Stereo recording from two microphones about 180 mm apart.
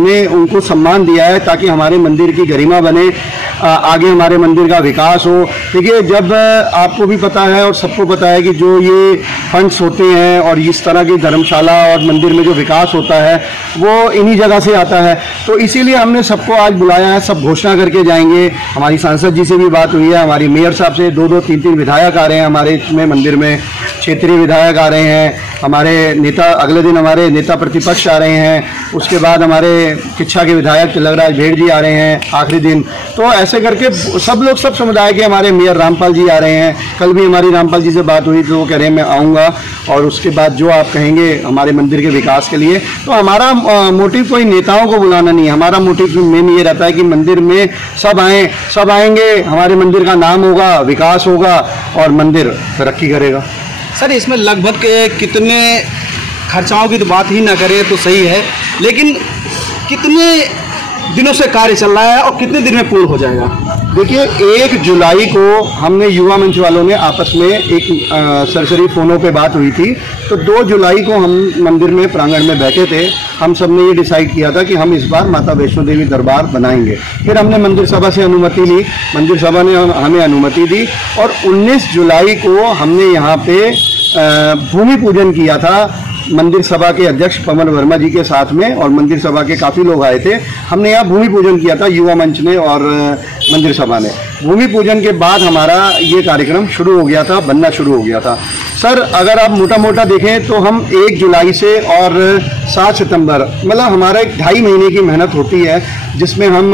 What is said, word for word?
ने उनको सम्मान दिया है ताकि हमारे मंदिर की गरिमा बने, आगे हमारे मंदिर का विकास हो। देखिए, जब आपको भी पता है और सबको पता है कि जो ये फंड्स होते हैं और इस तरह की धर्मशाला और मंदिर में जो विकास होता है वो इन्हीं जगह से आता है। तो इसीलिए हमने सबको आज बुलाया है, सब घोषणा करके जाएंगे। हमारी सांसद जी से भी बात हुई है, हमारी मेयर साहब से, दो दो तीन तीन विधायक आ रहे हैं हमारे इसमें मंदिर में, क्षेत्रीय विधायक आ रहे हैं, हमारे नेता अगले दिन हमारे नेता प्रतिपक्ष आ रहे हैं, उसके बाद हमारे किच्छा के विधायक तिलकराज भेड़ जी आ रहे हैं आखिरी दिन। तो ऐसे करके सब लोग, सब समुदाय के, हमारे मेयर रामपाल जी आ रहे हैं। कल भी हमारी रामपाल जी से बात हुई तो वो कह रहे हैं मैं आऊँगा और उसके बाद जो आप कहेंगे हमारे मंदिर के विकास के लिए। तो हमारा मोटिव कोई नेताओं को बुलाना नहीं है, हमारा मोटिव मेन ये रहता है कि मंदिर में सब आएँ, सब आएंगे, हमारे मंदिर का नाम होगा, विकास होगा और मंदिर तरक्की करेगा। सर, इसमें लगभग कितने खर्चाओं की तो बात ही ना करें तो सही है, लेकिन कितने दिनों से कार्य चल रहा है और कितने दिन में पूर्ण हो जाएगा? देखिए, एक जुलाई को हमने युवा मंच वालों ने आपस में एक सरसरी फ़ोनों पे बात हुई थी, तो दो जुलाई को हम मंदिर में प्रांगण में बैठे थे। हम सब ने ये डिसाइड किया था कि हम इस बार माता वैष्णो देवी दरबार बनाएंगे। फिर हमने मंदिर सभा से अनुमति ली, मंदिर सभा ने हमें अनुमति दी और उन्नीस जुलाई को हमने यहाँ पे भूमि पूजन किया था मंदिर सभा के अध्यक्ष पवन वर्मा जी के साथ में, और मंदिर सभा के काफ़ी लोग आए थे। हमने यहाँ भूमि पूजन किया था युवा मंच ने और मंदिर सभा ने। भूमि पूजन के बाद हमारा ये कार्यक्रम शुरू हो गया था, बनना शुरू हो गया था। सर, अगर आप मोटा मोटा देखें तो हम एक जुलाई से और सात सितंबर, मतलब हमारा एक ढाई महीने की मेहनत होती है जिसमें हम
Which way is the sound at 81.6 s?
5° right (ahead or behind).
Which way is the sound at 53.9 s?
25° right (ahead or behind).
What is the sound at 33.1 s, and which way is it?
A man's voice, 10° right (ahead or behind).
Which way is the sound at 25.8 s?
10° left (ahead or behind).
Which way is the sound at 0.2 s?
15° right (ahead or behind).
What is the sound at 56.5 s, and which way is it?
A man's voice, 15° right (ahead or behind).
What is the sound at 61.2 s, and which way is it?
A man's voice, 15° right (ahead or behind).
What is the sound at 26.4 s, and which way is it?
A man's voice, 5° right (ahead or behind).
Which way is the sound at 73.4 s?
10° right (ahead or behind).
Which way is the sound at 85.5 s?
10° right (ahead or behind).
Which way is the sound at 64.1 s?
Centre (ahead or behind).